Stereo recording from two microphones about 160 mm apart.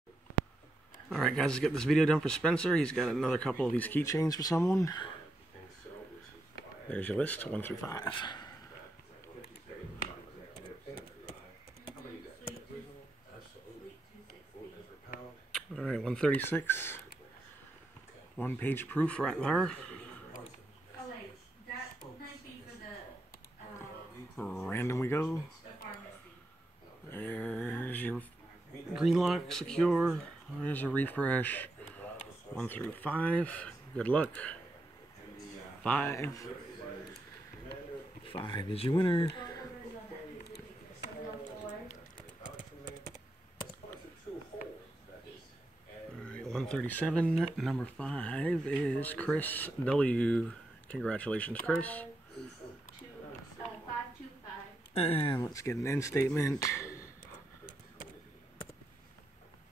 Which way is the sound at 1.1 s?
5° left (ahead or behind).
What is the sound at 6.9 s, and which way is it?
Speech, 10° left (ahead or behind).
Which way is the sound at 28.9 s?
Centre (ahead or behind).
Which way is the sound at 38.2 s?
30° left (ahead or behind).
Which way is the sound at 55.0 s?
35° left (ahead or behind).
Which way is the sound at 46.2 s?
5° left (ahead or behind).